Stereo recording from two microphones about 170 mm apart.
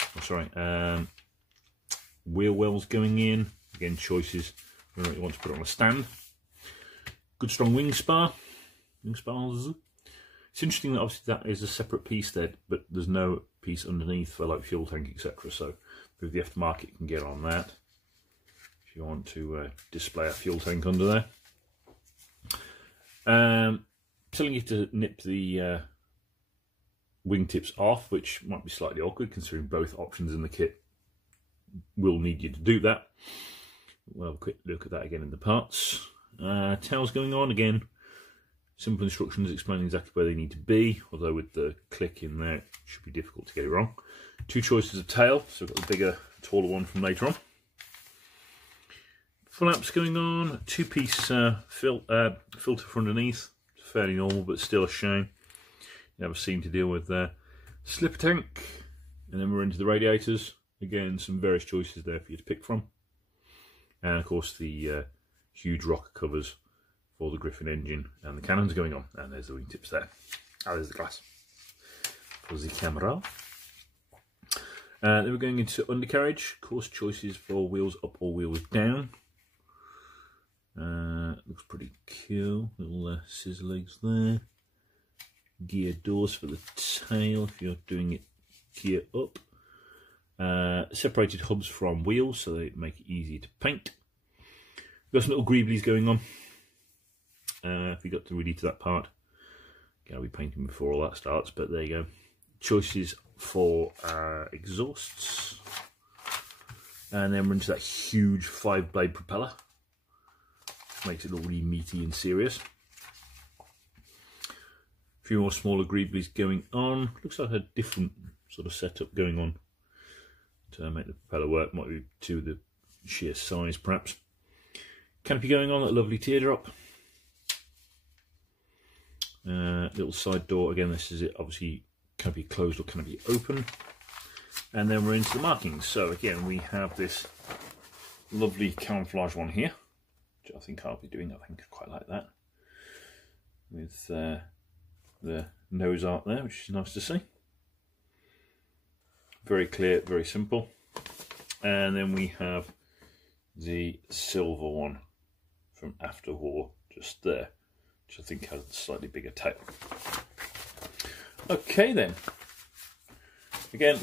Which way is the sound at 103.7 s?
20° right (ahead or behind).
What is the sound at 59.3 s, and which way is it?
Speech, 35° right (ahead or behind).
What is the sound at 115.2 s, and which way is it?
Speech, 30° right (ahead or behind).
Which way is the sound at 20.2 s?
25° right (ahead or behind).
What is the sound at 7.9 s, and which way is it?
Speech, 40° right (ahead or behind).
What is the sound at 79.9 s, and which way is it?
Wheeze, 20° right (ahead or behind).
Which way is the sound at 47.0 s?
10° right (ahead or behind).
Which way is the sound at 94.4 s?
50° right (ahead or behind).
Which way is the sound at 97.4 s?
45° right (ahead or behind).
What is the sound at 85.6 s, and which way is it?
Speech, 40° right (ahead or behind).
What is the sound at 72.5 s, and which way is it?
Speech, 20° right (ahead or behind).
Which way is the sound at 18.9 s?
40° right (ahead or behind).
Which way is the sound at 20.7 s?
35° right (ahead or behind).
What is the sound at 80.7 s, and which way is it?
Speech, 20° right (ahead or behind).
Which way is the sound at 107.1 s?
20° right (ahead or behind).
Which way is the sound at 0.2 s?
40° right (ahead or behind).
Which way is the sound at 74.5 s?
25° right (ahead or behind).